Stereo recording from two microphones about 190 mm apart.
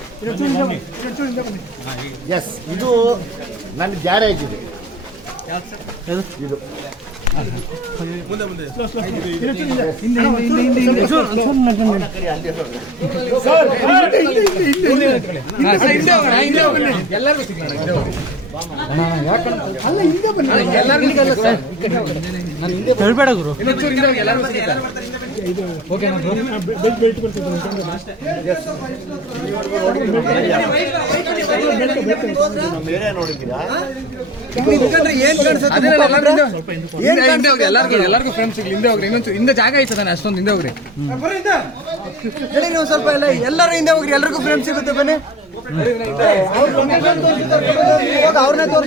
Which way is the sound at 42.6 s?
20° right (ahead or behind).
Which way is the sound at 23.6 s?
55° left (ahead or behind).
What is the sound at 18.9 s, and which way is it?
Speech, 35° left (ahead or behind).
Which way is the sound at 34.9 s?
60° right (ahead or behind).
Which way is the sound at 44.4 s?
15° left (ahead or behind).